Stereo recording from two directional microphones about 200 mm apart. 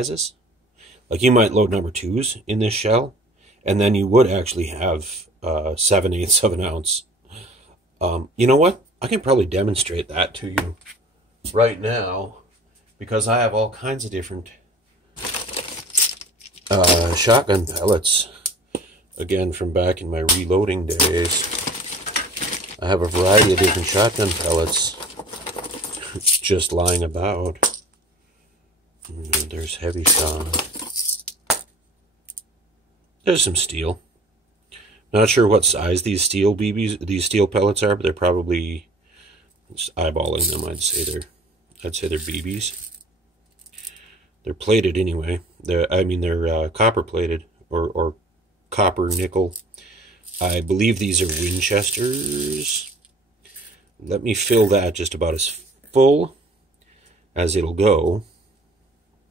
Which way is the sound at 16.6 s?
20° right (ahead or behind).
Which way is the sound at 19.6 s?
35° right (ahead or behind).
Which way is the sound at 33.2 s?
30° right (ahead or behind).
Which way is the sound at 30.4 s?
20° left (ahead or behind).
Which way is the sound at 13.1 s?
40° right (ahead or behind).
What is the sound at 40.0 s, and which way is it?
Speech, 30° right (ahead or behind).